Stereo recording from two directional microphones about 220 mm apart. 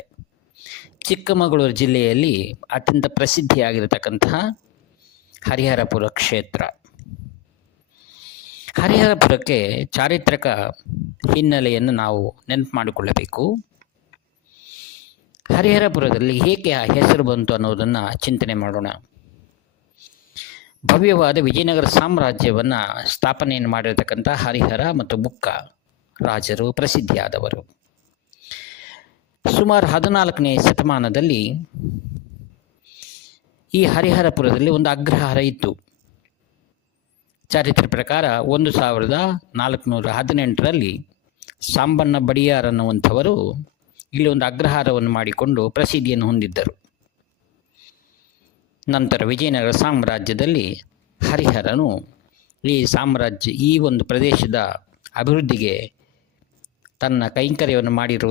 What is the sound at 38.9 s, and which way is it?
Speech, 50° left (ahead or behind).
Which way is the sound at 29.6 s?
50° left (ahead or behind).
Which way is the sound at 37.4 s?
50° left (ahead or behind).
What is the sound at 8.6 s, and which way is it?
Speech, 50° left (ahead or behind).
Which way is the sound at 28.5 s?
50° left (ahead or behind).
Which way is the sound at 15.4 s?
50° left (ahead or behind).